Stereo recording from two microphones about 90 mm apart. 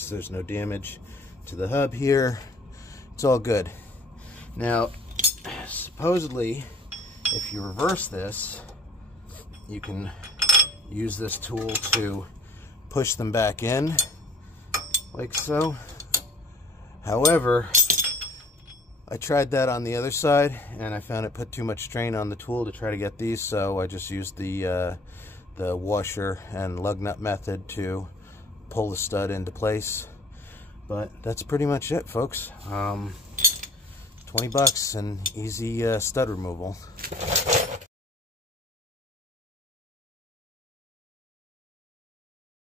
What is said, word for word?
There's no damage to the hub here. It's all good. Now, supposedly, if you reverse this, you can use this tool to push them back in, like so. However, I tried that on the other side, and I found it put too much strain on the tool to try to get these, so I just used the, uh, the washer and lug nut method to pull the stud into place. But that's pretty much it, folks. Um, twenty bucks and easy uh, stud removal.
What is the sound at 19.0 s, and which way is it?
Speech, 30° left (ahead or behind).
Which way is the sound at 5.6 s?
15° left (ahead or behind).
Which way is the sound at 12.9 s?
30° left (ahead or behind).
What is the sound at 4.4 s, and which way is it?
Speech, 15° left (ahead or behind).